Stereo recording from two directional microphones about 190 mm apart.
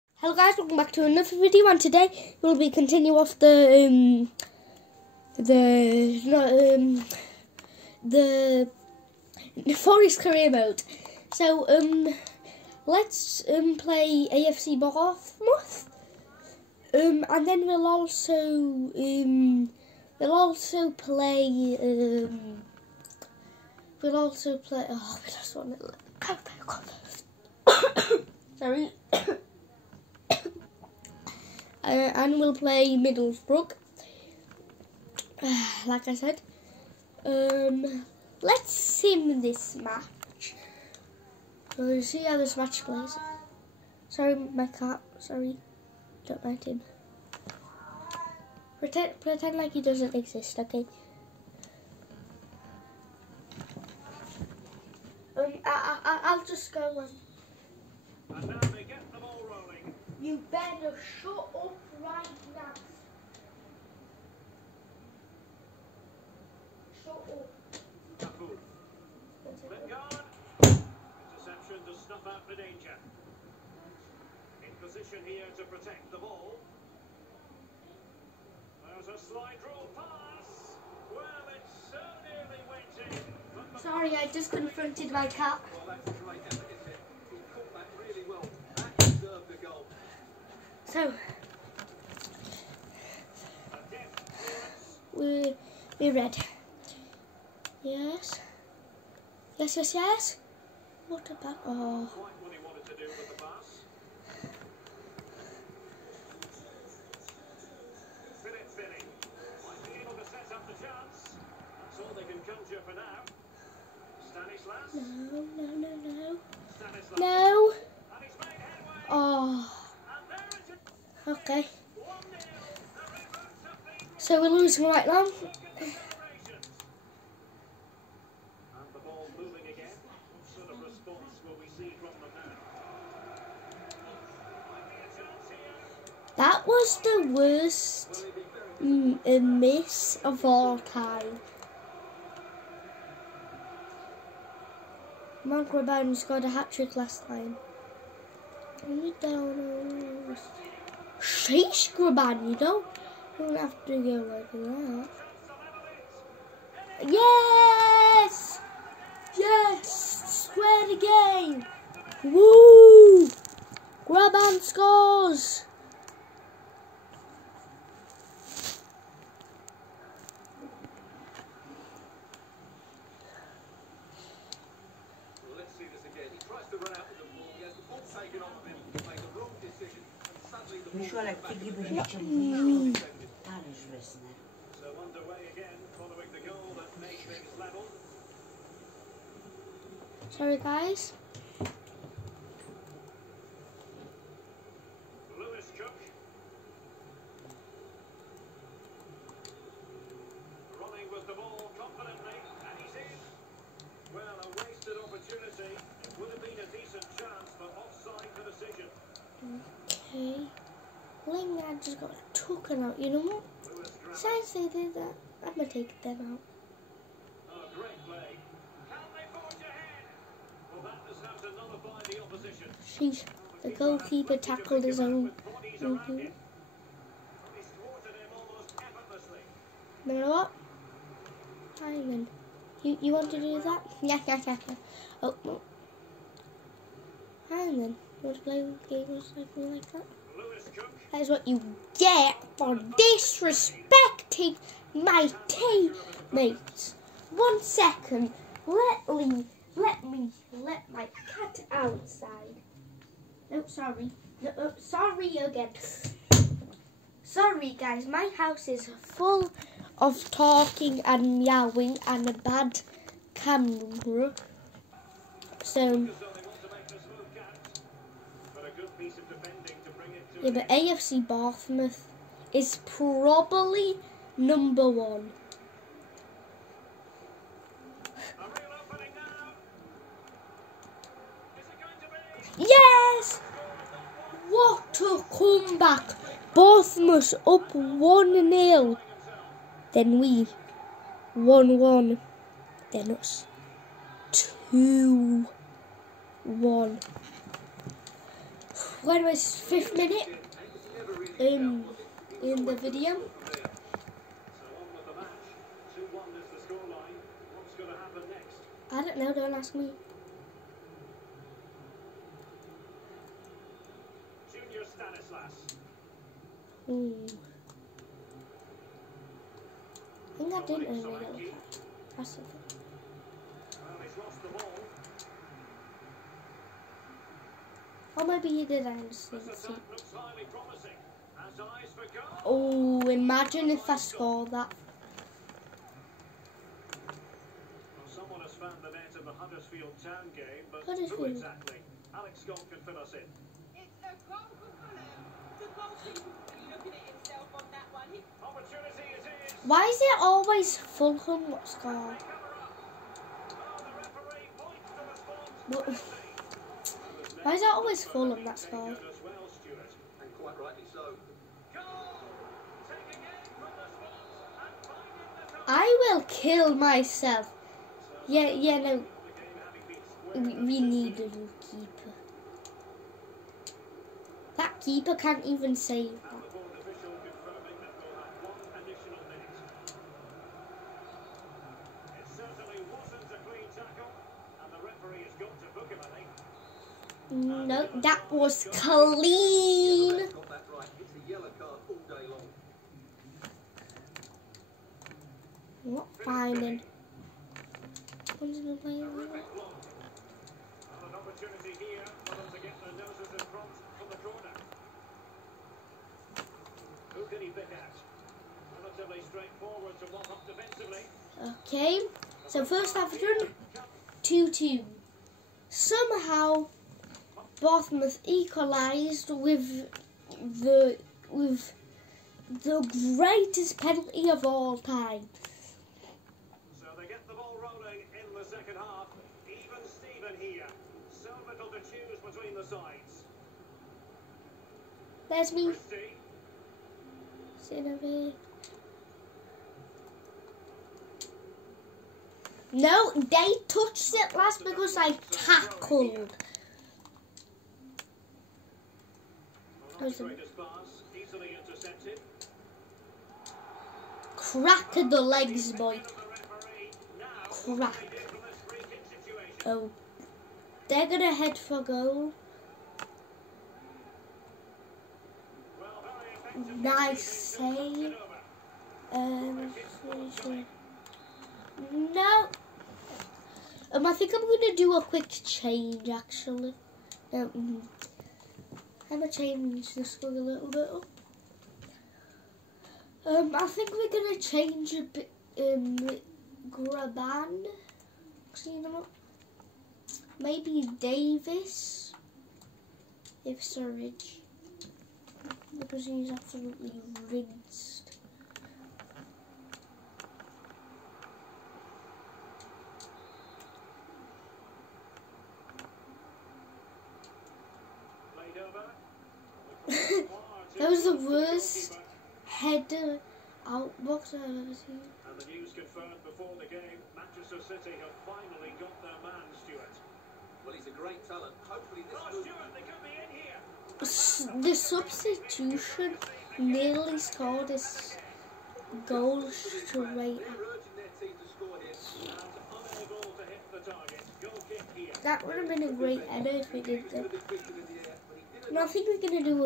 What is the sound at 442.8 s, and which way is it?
A woman's voice, 25° left (ahead or behind).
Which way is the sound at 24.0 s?
20° left (ahead or behind).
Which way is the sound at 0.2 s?
30° left (ahead or behind).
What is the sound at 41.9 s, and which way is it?
A woman's voice, 25° left (ahead or behind).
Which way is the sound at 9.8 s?
20° left (ahead or behind).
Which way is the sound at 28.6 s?
5° left (ahead or behind).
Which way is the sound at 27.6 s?
Centre (ahead or behind).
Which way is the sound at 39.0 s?
25° left (ahead or behind).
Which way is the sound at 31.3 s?
25° left (ahead or behind).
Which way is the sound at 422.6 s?
25° left (ahead or behind).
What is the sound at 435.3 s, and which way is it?
A woman's voice, 25° left (ahead or behind).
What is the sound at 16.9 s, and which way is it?
A woman's voice, 30° left (ahead or behind).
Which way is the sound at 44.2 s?
20° left (ahead or behind).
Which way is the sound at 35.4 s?
30° left (ahead or behind).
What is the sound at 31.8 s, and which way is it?
A woman's voice, 25° left (ahead or behind).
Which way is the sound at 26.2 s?
10° right (ahead or behind).